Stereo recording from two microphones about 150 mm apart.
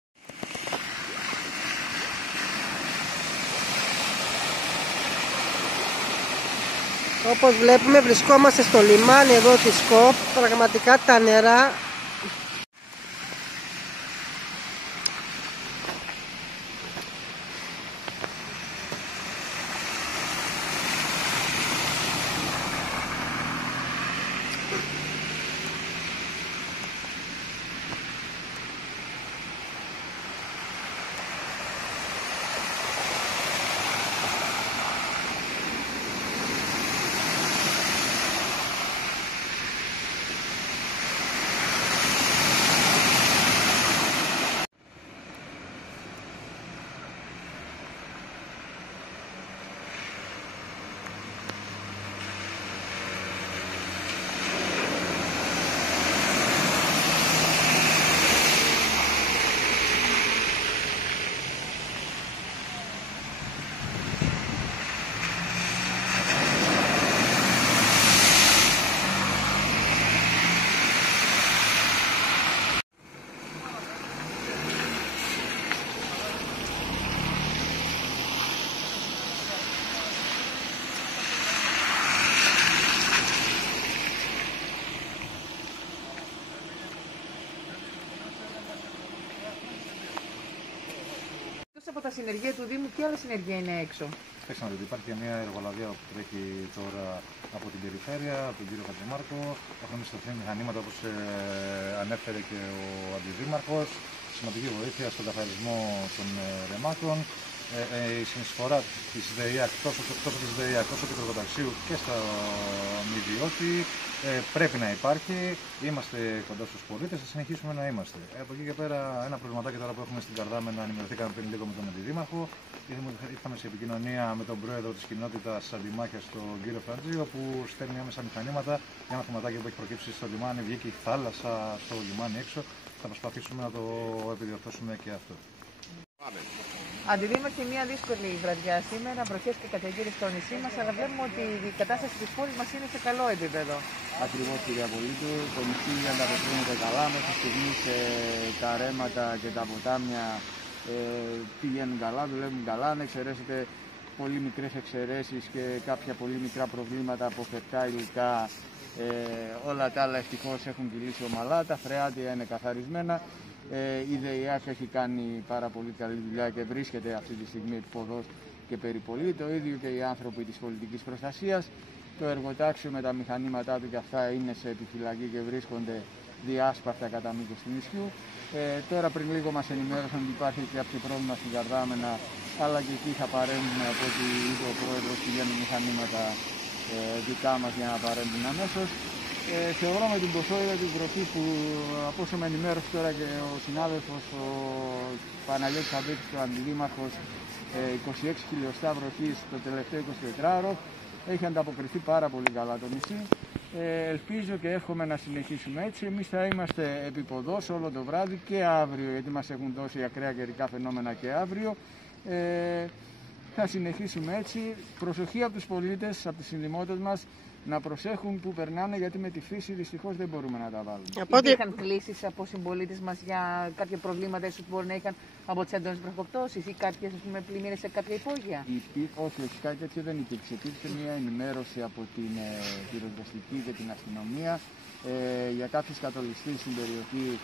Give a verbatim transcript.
Όπως βλέπουμε βρισκόμαστε στο λιμάνι εδώ της Σκοπ. Πραγματικά τα νερά από τα συνεργεία του Δήμου και άλλα συνεργεία είναι έξω. Κοιτάξτε να δείτε, υπάρχει και μια εργολαβία που τρέχει τώρα από την περιφέρεια, από τον κύριο Χατζημάρκο. Έχουν μισθωθεί μηχανήματα όπως ε, ανέφερε και ο αντιδήμαρχος. Σημαντική βοήθεια στον καθαρισμό των ε, ρεμάτων. Ε, ε, η συνεισφορά της ΔΕΙΑΚ, τόσο, τόσο της ΔΕΙΑΚ όσο και του εργοταξίου και στα μηδιώτη ε, πρέπει να υπάρχει. Είμαστε κοντά στους πολίτες, θα συνεχίσουμε να είμαστε. Ε, από εκεί και πέρα, ένα προβληματάκι τώρα που έχουμε στην Καρδάμαι, να ενημερωθήκαμε πριν λίγο με τον αντιδήμαρχο. Ήρθαμε σε επικοινωνία με τον πρόεδρο της κοινότητας Αντιμάχιας, τον κύριο Φραντζίο, που στέλνει άμεσα μηχανήματα για ένα θεματάκι που έχει προκύψει στο λιμάνι. Βγήκε η θάλασσα στο λιμάνι έξω. Θα προσπαθήσουμε να το επιδιορθώσουμε και αυτό. Αντιδήμαρχε, μια δύσκολη βραδιά σήμερα, βροχές και καταιγίδες στο νησί μας, αλλά βλέπουμε ότι η κατάσταση της πόλης μας είναι σε καλό επίπεδο. Ακριβώς, κυρία Πολίτου, το νησί ανταποκρίνεται καλά. Μέχρι στιγμής ε, τα ρέματα και τα ποτάμια ε, πηγαίνουν καλά, δουλεύουν καλά. Αν εξαιρέσετε πολύ μικρές εξαιρέσεις και κάποια πολύ μικρά προβλήματα από φερτά υλικά, ε, όλα τα άλλα ευτυχώς έχουν κυλήσει ομαλά. Τα φρεάτια είναι καθαρισμένα. Η ΔΕΙΑΚ έχει κάνει πάρα πολύ καλή δουλειά και βρίσκεται αυτή τη στιγμή επίποδος και περιπολεί. Το ίδιο και οι άνθρωποι της πολιτικής προστασίας. Το εργοτάξιο με τα μηχανήματά του και αυτά είναι σε επιφυλακή και βρίσκονται διάσπαρτα κατά μήκος του νησιού. Ε, τώρα πριν λίγο μας ενημέρωσαν ότι υπάρχει κάποιο πρόβλημα στην Καρδάμαινα, αλλά και εκεί θα παρέμβουμε, από ό,τι είπε ο πρόεδρος, πηγαίνουν μηχανήματα ε, δικά μας για να παρέμβουν αμέσως. Ε, θεωρώ με την ποσότητα της βροχής που, από όσο με ενημέρωσε τώρα και ο συνάδελφος ο Παναγιώτης Αμπέτης, ο αντιδήμαρχος, ε, είκοσι έξι χιλιοστά βροχής το τελευταίο εικοσιτετράωρο, έχει ανταποκριθεί πάρα πολύ καλά το νησί. Ε, ελπίζω και εύχομαι να συνεχίσουμε έτσι. Εμείς θα είμαστε επίποδος όλο το βράδυ και αύριο, γιατί μας έχουν δώσει ακραία καιρικά φαινόμενα και αύριο. Ε, θα συνεχίσουμε έτσι. Προσοχή από τους πολίτες, από τις συνδημότες μας, να προσέχουν που περνάνε, γιατί με τη φύση δυστυχώς δεν μπορούμε να τα βάλουμε. Υπήρχαν κλήσεις από συμπολίτες μας για κάποια προβλήματα ίσως που μπορεί να είχαν από τις έντονες βροχοπτώσεις ή κάποιες πλημμύρες σε κάποια υπόγεια. Υπή... Όχι, όχι, κάτι τέτοιο δεν υπήρξε. Υπήρξε μια ενημέρωση από την ε, πυροσβεστική και την αστυνομία ε, για κάποιες κατολιστές στην περιοχή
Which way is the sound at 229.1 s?
10° left (ahead or behind).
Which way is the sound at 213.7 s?
Centre (ahead or behind).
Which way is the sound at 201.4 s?
20° left (ahead or behind).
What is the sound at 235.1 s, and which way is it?
Speech, 15° left (ahead or behind).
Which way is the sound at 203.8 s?
5° left (ahead or behind).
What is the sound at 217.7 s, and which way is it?
Speech, 5° left (ahead or behind).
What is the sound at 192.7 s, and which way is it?
Speech, 20° left (ahead or behind).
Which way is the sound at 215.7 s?
15° left (ahead or behind).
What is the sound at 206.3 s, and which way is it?
Speech, 5° left (ahead or behind).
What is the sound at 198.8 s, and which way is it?
Speech, 20° left (ahead or behind).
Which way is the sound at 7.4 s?
5° right (ahead or behind).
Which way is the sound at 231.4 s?
10° left (ahead or behind).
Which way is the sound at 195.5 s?
Centre (ahead or behind).